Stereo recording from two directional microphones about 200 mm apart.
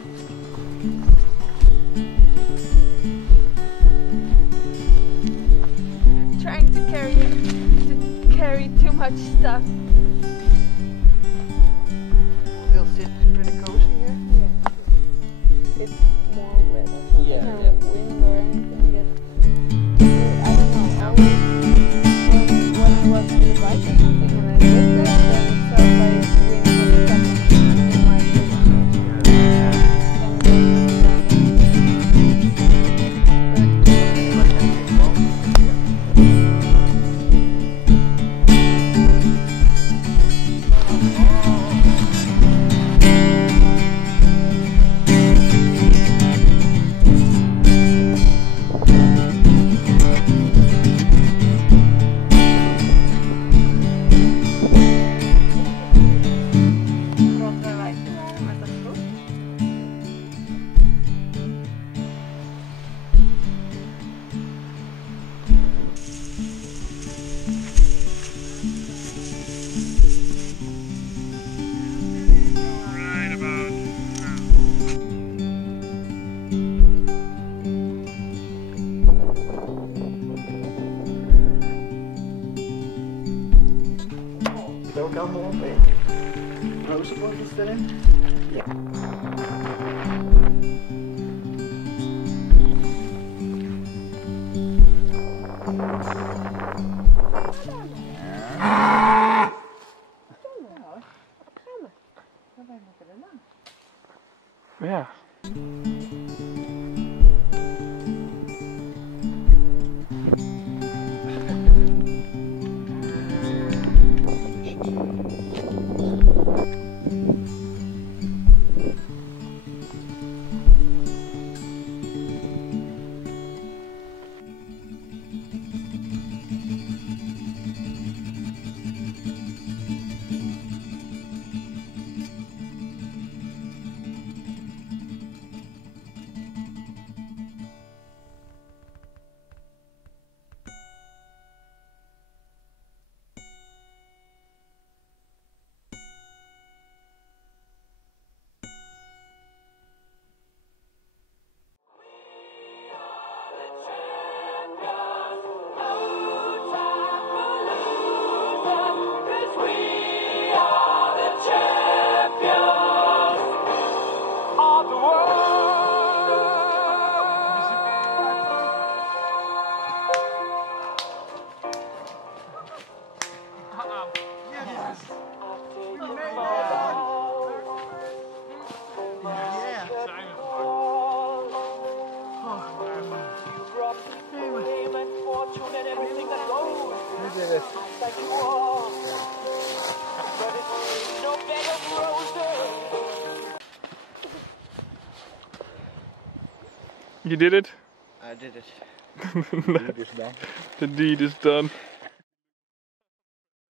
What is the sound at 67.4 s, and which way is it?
Music, centre (ahead or behind).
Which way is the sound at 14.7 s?
Centre (ahead or behind).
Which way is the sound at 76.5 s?
40° left (ahead or behind).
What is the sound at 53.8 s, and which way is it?
Music, 40° left (ahead or behind).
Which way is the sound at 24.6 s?
40° left (ahead or behind).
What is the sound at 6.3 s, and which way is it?
Music, 5° left (ahead or behind).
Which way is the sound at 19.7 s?
35° left (ahead or behind).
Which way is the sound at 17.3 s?
20° right (ahead or behind).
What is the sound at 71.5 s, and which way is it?
Music, centre (ahead or behind).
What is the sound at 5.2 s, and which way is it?
Music, 10° right (ahead or behind).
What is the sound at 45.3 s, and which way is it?
Music, 45° left (ahead or behind).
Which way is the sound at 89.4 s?
5° left (ahead or behind).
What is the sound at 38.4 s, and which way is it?
Music, 40° left (ahead or behind).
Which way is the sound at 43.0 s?
40° left (ahead or behind).